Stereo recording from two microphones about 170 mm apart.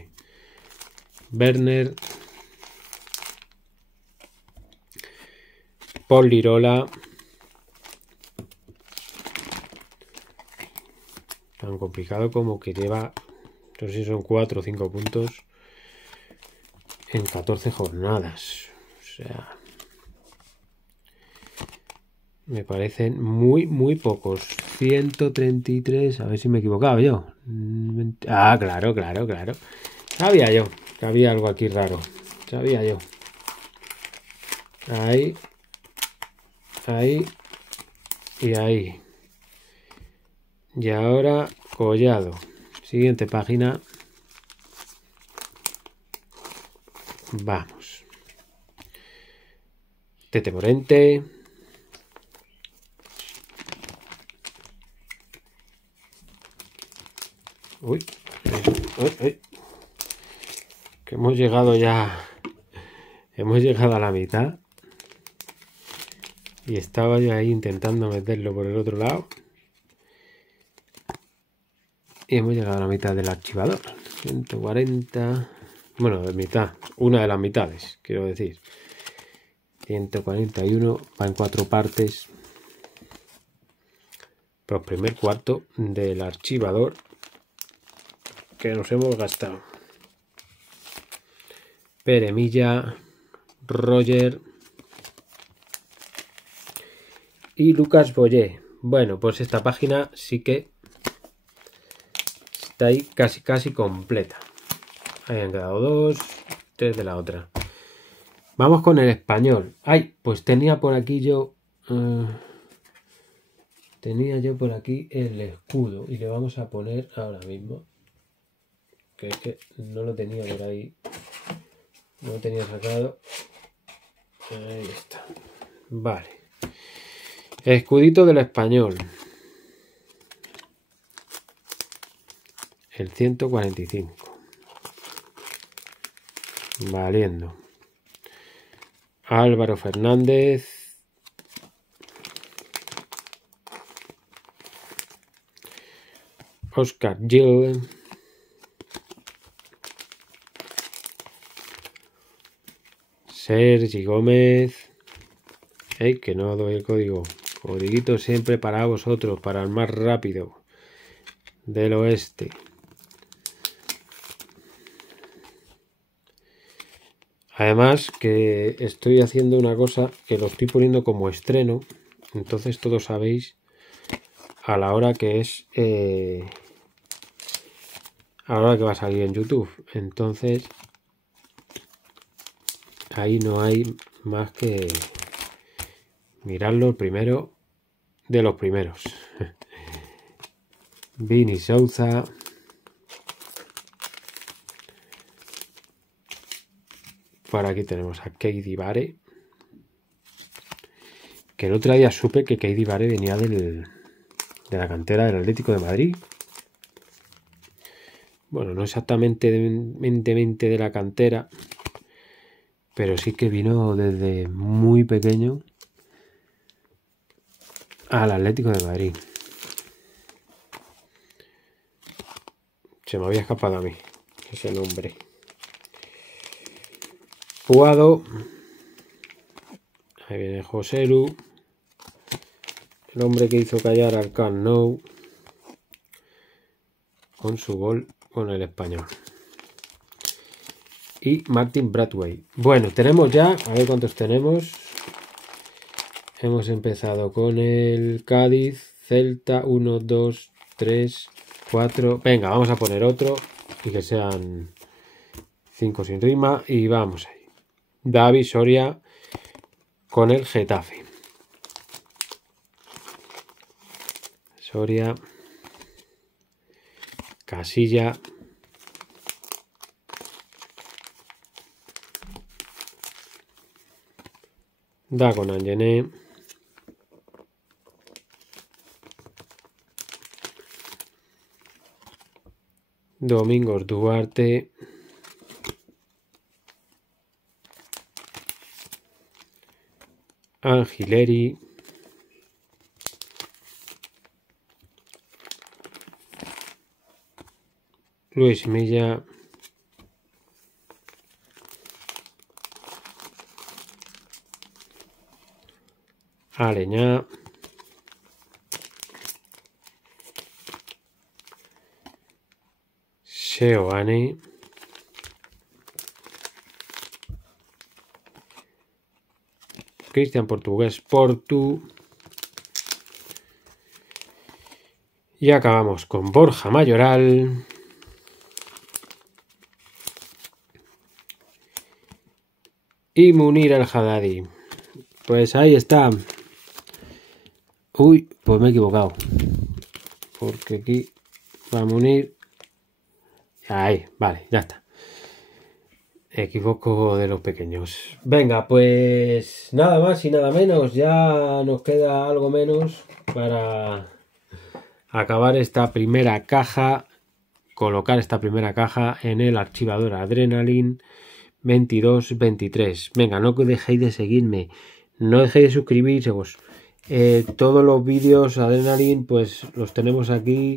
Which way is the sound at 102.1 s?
35° right (ahead or behind).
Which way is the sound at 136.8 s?
15° left (ahead or behind).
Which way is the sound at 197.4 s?
5° left (ahead or behind).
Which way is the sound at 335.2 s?
20° right (ahead or behind).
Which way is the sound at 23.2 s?
Centre (ahead or behind).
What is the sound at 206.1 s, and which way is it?
Crumpling, 5° right (ahead or behind).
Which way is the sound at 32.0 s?
20° left (ahead or behind).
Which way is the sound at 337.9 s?
55° right (ahead or behind).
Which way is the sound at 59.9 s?
40° left (ahead or behind).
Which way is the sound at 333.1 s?
Centre (ahead or behind).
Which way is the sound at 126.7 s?
Centre (ahead or behind).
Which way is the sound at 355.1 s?
5° right (ahead or behind).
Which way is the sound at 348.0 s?
10° left (ahead or behind).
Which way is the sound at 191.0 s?
15° left (ahead or behind).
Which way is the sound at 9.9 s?
20° left (ahead or behind).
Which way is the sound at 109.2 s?
20° left (ahead or behind).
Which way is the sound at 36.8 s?
25° left (ahead or behind).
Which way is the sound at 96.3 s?
15° right (ahead or behind).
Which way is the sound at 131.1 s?
15° left (ahead or behind).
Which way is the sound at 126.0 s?
10° right (ahead or behind).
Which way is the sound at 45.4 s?
15° right (ahead or behind).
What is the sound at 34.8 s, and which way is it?
Speech, 15° left (ahead or behind).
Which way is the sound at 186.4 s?
10° right (ahead or behind).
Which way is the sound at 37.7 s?
15° left (ahead or behind).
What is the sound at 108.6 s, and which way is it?
Speech, 20° right (ahead or behind).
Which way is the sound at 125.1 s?
30° left (ahead or behind).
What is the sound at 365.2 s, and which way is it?
Speech, 10° right (ahead or behind).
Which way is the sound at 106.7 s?
5° left (ahead or behind).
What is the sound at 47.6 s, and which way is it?
Speech, 5° right (ahead or behind).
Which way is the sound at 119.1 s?
30° left (ahead or behind).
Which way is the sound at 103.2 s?
5° right (ahead or behind).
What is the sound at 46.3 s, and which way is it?
Crumpling, 15° right (ahead or behind).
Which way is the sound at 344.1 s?
30° right (ahead or behind).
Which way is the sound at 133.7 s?
10° left (ahead or behind).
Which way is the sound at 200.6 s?
5° left (ahead or behind).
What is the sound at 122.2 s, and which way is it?
Speech, 60° left (ahead or behind).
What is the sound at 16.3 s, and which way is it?
Crumpling, 30° left (ahead or behind).